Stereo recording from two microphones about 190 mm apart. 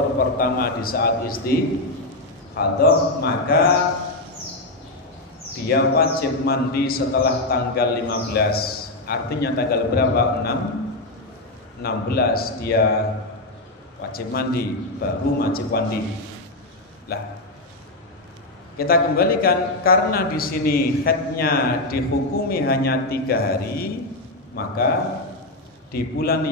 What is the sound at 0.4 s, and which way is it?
A man's voice, 50° left (ahead or behind).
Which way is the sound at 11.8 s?
55° left (ahead or behind).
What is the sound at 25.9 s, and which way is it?
A man's voice, 55° left (ahead or behind).